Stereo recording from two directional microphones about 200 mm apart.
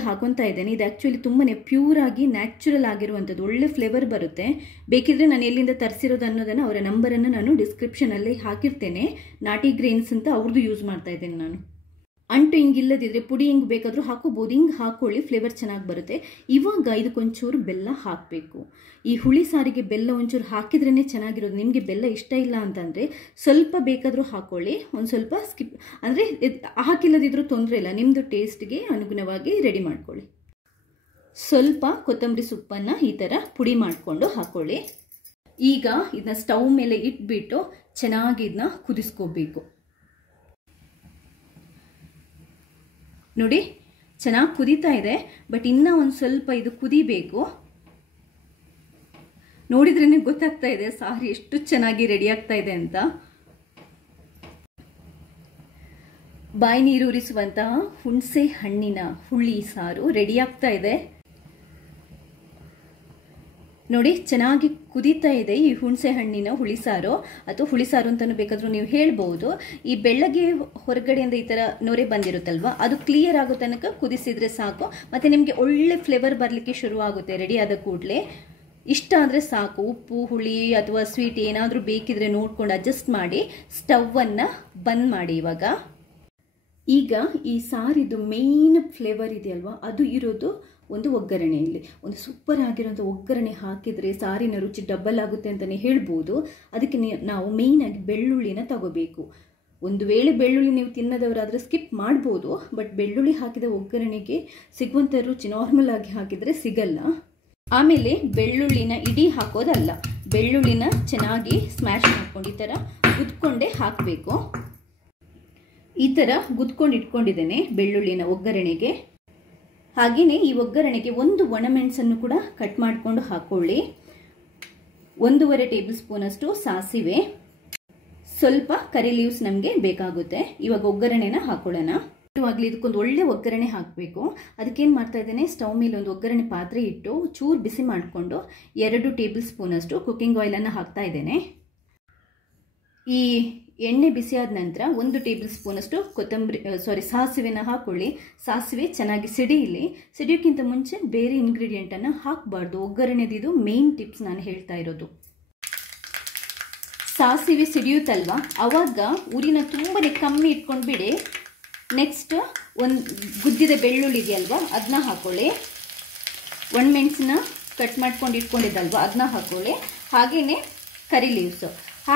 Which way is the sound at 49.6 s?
40° left (ahead or behind).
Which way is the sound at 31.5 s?
35° left (ahead or behind).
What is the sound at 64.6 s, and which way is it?
A woman's voice, 40° left (ahead or behind).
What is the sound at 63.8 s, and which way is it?
A woman's voice, 40° left (ahead or behind).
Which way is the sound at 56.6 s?
40° left (ahead or behind).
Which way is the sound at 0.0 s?
40° left (ahead or behind).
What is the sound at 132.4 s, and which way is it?
Speech, 40° left (ahead or behind).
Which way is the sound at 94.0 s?
35° left (ahead or behind).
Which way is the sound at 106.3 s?
35° left (ahead or behind).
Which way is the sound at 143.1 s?
40° left (ahead or behind).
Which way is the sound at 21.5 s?
40° left (ahead or behind).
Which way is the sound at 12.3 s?
40° left (ahead or behind).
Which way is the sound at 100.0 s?
35° left (ahead or behind).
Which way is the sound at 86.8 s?
35° left (ahead or behind).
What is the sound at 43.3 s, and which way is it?
A woman's voice, 45° left (ahead or behind).